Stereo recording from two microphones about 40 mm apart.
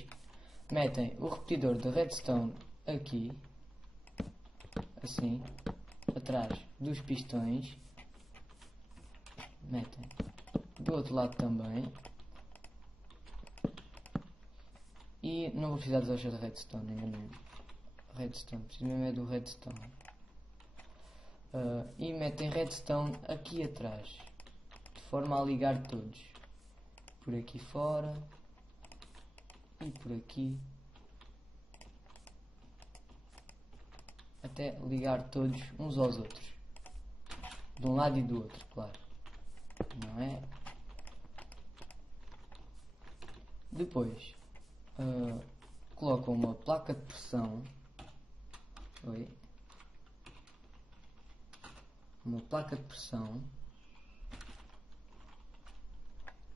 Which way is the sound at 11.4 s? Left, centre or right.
Centre.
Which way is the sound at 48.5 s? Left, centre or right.
Right.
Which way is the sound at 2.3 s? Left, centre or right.
Centre.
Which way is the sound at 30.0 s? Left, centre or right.
Centre.